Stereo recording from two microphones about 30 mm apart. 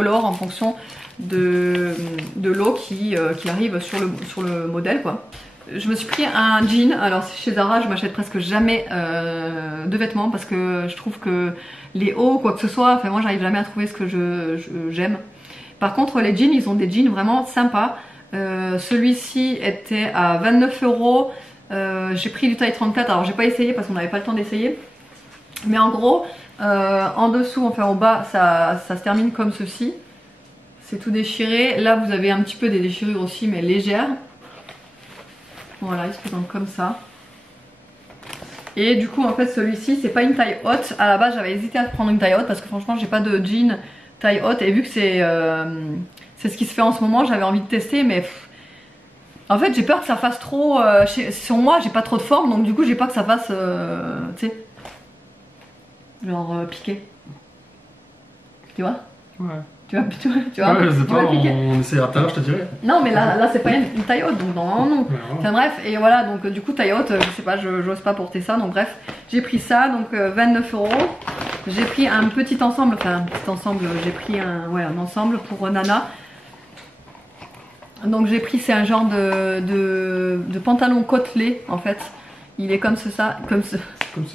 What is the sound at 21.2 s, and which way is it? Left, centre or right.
Speech, centre.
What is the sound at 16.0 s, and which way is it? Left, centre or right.
Speech, right.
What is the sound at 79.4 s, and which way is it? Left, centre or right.
Speech, centre.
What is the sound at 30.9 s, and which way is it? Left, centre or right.
Speech, centre.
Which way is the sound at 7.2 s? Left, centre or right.
Centre.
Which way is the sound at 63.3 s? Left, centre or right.
Centre.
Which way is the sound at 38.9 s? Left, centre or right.
Centre.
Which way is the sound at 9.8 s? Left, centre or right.
Centre.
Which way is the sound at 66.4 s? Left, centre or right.
Centre.